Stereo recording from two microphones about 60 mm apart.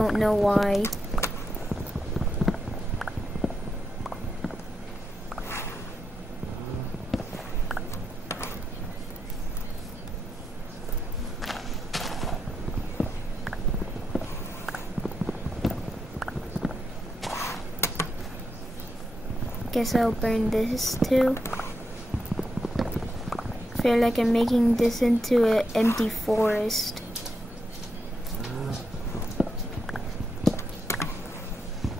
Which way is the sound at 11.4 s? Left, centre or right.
Centre.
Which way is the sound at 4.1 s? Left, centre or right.
Centre.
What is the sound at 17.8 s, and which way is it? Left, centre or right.
Tick-tock, left.